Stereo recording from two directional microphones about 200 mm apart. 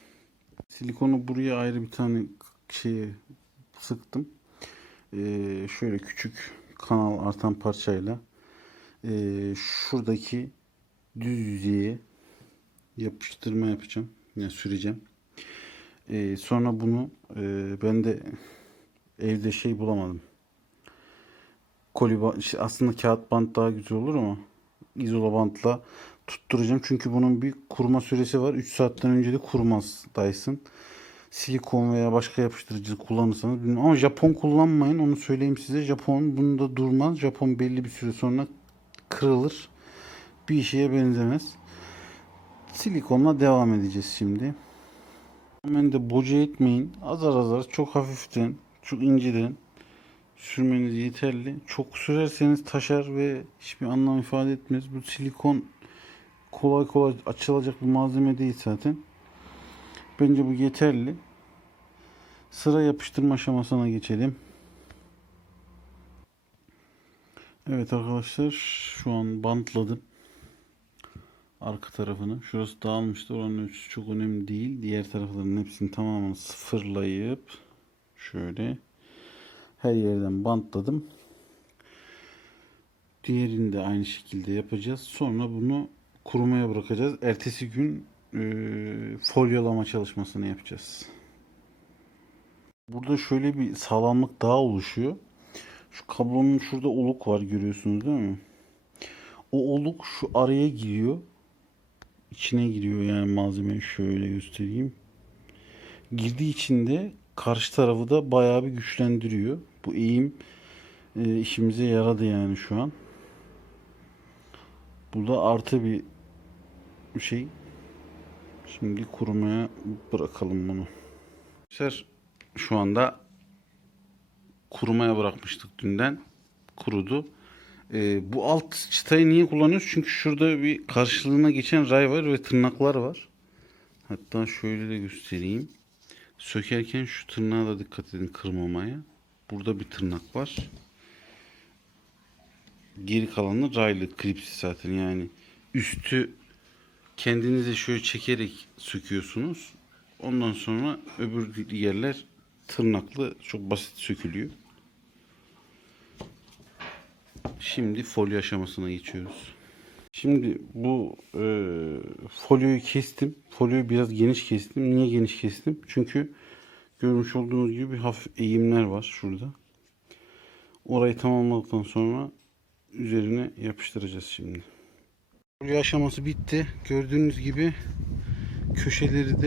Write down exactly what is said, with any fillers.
Silikonu buraya ayrı bir tane şeye sıktım. Ee, şöyle küçük kanal artan parçayla e, şuradaki düz yüzeye yapıştırma yapacağım. Yani süreceğim. Ee, sonra bunu e, ben de evde şey bulamadım. Koli, aslında kağıt bant daha güzel olur ama izola bantla tutturacağım. Çünkü bunun bir kuruma süresi var. üç saatten önce de kurumaz Dyson. Silikon veya başka yapıştırıcı kullanırsanız bilmiyorum. Ama Japon kullanmayın. Onu söyleyeyim size. Japon bunda durmaz. Japon belli bir süre sonra kırılır. Bir işe benzemez. Silikonla devam edeceğiz şimdi. Hemen de boca etmeyin. Azar azar, çok hafiften, çok inceden sürmeniz yeterli. Çok sürerseniz taşar ve hiçbir anlam ifade etmez. Bu silikon kolay kolay açılacak bir malzeme değil zaten. Bence bu yeterli. Sıra yapıştırma aşamasına geçelim. Evet arkadaşlar, şu an bantladım arka tarafını. Şurası dağılmıştı. Oranın ölçüsü çok önemli değil. Diğer tarafların hepsini tamamen sıfırlayıp şöyle her yerden bantladım. Diğerini de aynı şekilde yapacağız. Sonra bunu kurumaya bırakacağız. Ertesi gün e, folyolama çalışmasını yapacağız. Burada şöyle bir sağlamlık daha oluşuyor. Şu kablonun şurada oluk var, görüyorsunuz değil mi? O oluk şu araya giriyor. İçine giriyor yani malzemeyi şöyle göstereyim. Girdiği için de karşı tarafı da bayağı bir güçlendiriyor. Bu eğim e, işimize yaradı yani şu an. Bu da artı bir şey. Şimdi kurumaya bırakalım bunu. Şu anda kurumaya bırakmıştık dünden. Kurudu. Ee, bu alt çıtayı niye kullanıyoruz? Çünkü şurada bir karşılığına geçen ray var ve tırnaklar var. Hatta şöyle de göstereyim. Sökerken şu tırnağa da dikkat edin, kırmamaya. Burada bir tırnak var. Geri kalanı raylı, klipsi zaten yani. Üstü kendinize şöyle çekerek söküyorsunuz. Ondan sonra öbür yerler tırnaklı, çok basit sökülüyor. Şimdi folyo aşamasına geçiyoruz. Şimdi bu e, folyoyu kestim. Folyoyu biraz geniş kestim. Niye geniş kestim? Çünkü görmüş olduğunuz gibi bir hafif eğimler var şurada. Orayı tamamladıktan sonra üzerine yapıştıracağız şimdi. Folyo aşaması bitti. Gördüğünüz gibi köşeleri de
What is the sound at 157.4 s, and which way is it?
Speech, 5° right (ahead or behind).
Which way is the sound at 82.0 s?
5° right (ahead or behind).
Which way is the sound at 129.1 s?
5° left (ahead or behind).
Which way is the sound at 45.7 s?
15° right (ahead or behind).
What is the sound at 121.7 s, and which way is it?
Speech, 5° left (ahead or behind).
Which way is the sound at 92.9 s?
10° right (ahead or behind).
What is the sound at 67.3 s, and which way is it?
Speech, 15° right (ahead or behind).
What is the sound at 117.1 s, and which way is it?
Speech, 10° right (ahead or behind).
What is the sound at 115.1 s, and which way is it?
Speech, 5° right (ahead or behind).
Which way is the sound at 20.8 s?
10° right (ahead or behind).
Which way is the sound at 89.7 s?
20° right (ahead or behind).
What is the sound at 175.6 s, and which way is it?
Speech, 5° left (ahead or behind).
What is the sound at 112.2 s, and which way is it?
Speech, 10° right (ahead or behind).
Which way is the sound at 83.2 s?
25° right (ahead or behind).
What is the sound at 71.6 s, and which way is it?
Speech, 20° right (ahead or behind).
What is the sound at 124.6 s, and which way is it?
Speech, centre (ahead or behind).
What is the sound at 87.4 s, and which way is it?
Speech, centre (ahead or behind).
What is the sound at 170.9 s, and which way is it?
Speech, 15° right (ahead or behind).